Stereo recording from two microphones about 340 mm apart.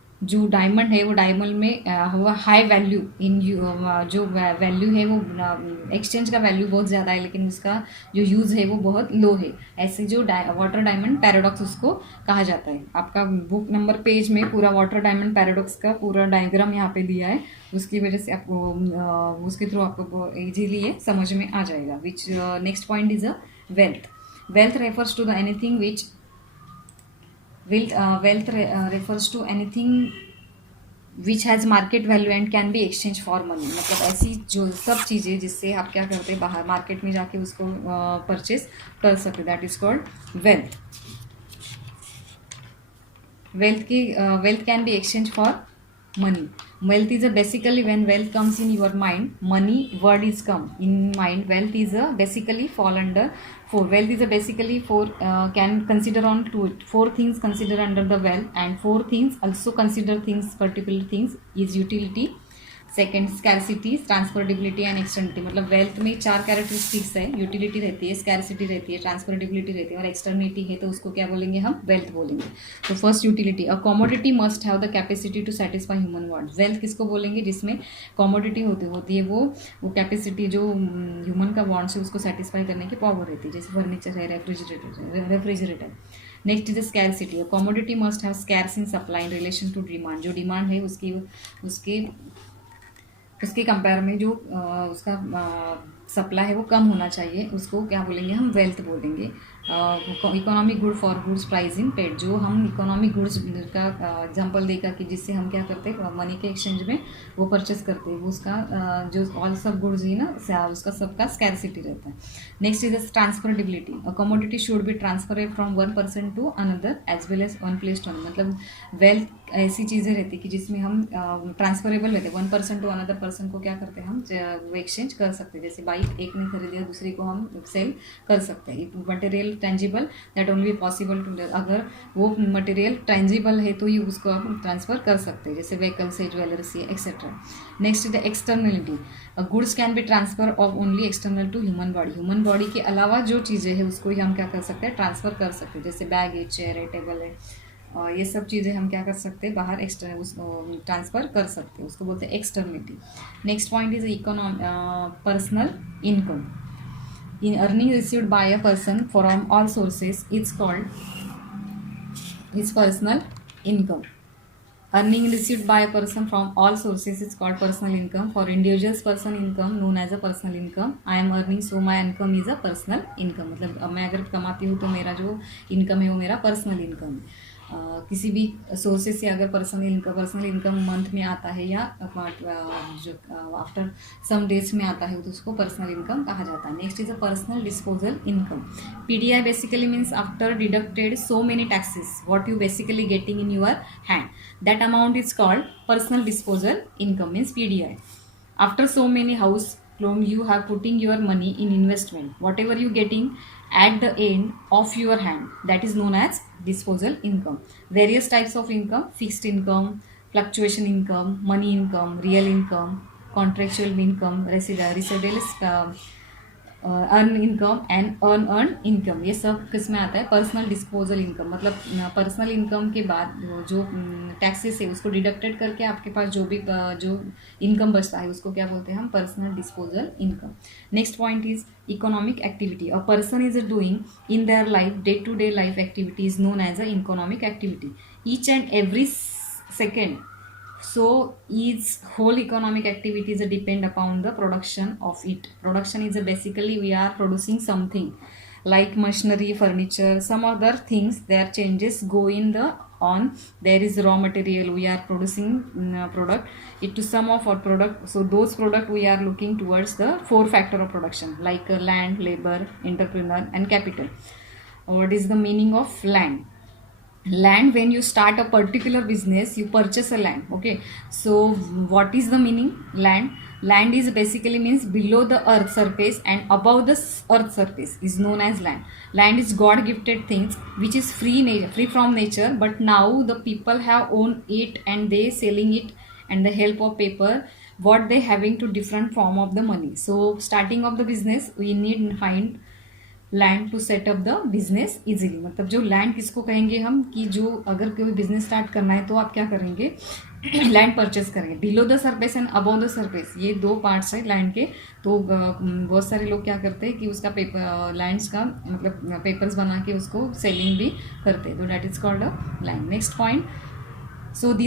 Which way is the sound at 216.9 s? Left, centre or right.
Right.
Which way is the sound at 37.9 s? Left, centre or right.
Right.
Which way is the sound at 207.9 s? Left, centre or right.
Right.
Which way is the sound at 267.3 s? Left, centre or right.
Right.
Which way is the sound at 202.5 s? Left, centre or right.
Right.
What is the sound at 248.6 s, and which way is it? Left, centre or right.
A woman's voice, right.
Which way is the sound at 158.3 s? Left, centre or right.
Right.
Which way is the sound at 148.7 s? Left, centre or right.
Right.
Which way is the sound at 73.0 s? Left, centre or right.
Right.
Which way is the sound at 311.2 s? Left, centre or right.
Right.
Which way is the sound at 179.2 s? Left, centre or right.
Right.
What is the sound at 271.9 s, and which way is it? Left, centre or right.
A woman's voice, right.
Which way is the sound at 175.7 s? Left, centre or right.
Right.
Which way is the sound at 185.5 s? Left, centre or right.
Right.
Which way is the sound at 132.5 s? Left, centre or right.
Right.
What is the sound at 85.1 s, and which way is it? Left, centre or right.
A woman's voice, right.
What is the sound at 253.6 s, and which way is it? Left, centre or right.
A woman's voice, right.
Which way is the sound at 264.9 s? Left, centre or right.
Right.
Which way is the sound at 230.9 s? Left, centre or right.
Right.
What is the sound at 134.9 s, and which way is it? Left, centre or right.
A woman's voice, right.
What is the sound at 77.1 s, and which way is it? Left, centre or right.
A woman's voice, right.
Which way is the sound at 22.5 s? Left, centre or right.
Right.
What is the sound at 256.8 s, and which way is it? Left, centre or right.
A woman's voice, right.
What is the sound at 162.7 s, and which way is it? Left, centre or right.
Speech, right.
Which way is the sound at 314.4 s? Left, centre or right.
Right.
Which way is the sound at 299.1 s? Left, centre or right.
Right.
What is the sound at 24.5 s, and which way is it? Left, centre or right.
A woman's voice, right.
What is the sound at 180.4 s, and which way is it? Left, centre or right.
Speech, right.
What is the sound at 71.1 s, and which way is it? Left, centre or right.
A woman's voice, right.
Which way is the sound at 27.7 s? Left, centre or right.
Right.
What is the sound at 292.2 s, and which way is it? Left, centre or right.
A woman's voice, right.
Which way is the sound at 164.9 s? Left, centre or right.
Right.